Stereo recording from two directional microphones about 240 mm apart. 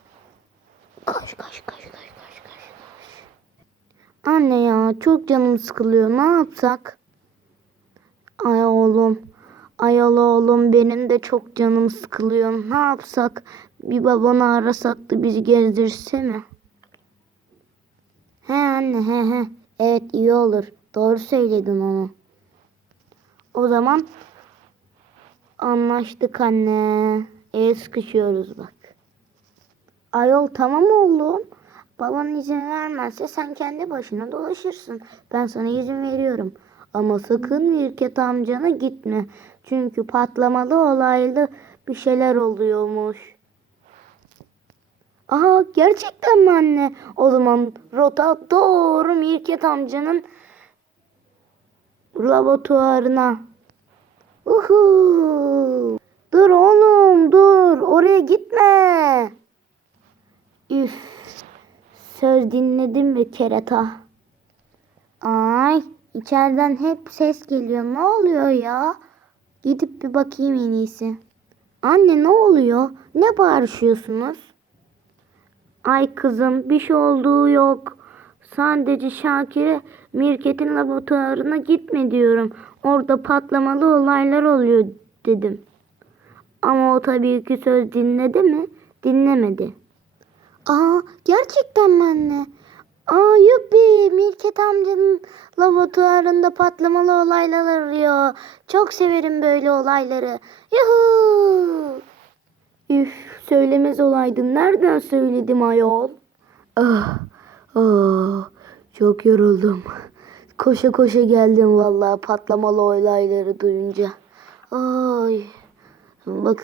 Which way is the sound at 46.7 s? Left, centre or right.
Centre.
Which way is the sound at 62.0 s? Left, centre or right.
Centre.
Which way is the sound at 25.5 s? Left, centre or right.
Centre.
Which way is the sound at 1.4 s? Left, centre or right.
Centre.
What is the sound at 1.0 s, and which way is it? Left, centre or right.
Whispering, centre.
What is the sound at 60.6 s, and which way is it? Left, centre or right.
Speech, centre.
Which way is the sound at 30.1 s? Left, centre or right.
Centre.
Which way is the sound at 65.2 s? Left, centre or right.
Centre.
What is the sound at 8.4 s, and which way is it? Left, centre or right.
Speech, centre.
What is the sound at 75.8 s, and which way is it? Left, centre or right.
A child's voice, centre.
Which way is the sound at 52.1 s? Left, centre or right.
Centre.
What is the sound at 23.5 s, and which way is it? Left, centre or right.
Speech, centre.